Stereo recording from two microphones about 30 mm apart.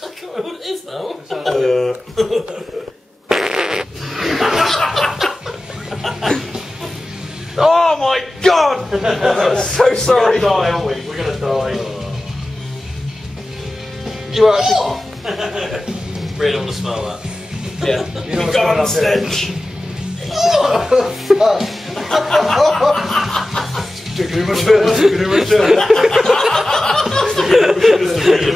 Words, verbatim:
I can't remember what it is now. Uh. Oh my god! I'm so sorry. We're gonna die, aren't we? We're gonna die. Oh. You are actually. Really don't want to smell that. Yeah. You don't want to smell that stench. Oh fuck! Chicken in my shirt. Chicken in my shirt.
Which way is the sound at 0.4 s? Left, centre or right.
Centre.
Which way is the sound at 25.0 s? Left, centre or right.
Centre.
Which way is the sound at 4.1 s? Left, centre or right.
Centre.